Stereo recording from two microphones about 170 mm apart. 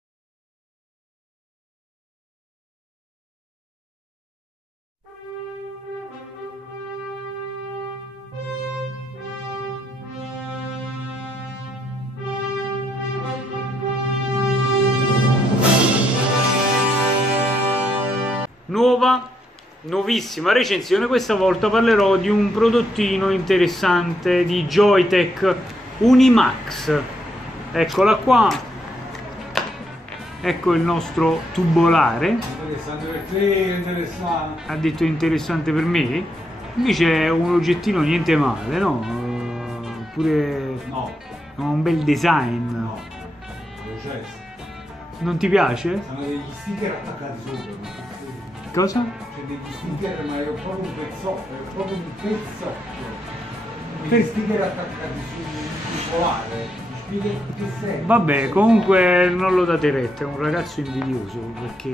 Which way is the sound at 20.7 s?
Centre (ahead or behind).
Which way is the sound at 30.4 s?
Centre (ahead or behind).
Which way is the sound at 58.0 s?
10° right (ahead or behind).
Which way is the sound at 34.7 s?
Centre (ahead or behind).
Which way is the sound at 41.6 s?
Centre (ahead or behind).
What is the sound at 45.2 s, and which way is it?
Speech, centre (ahead or behind).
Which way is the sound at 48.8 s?
20° left (ahead or behind).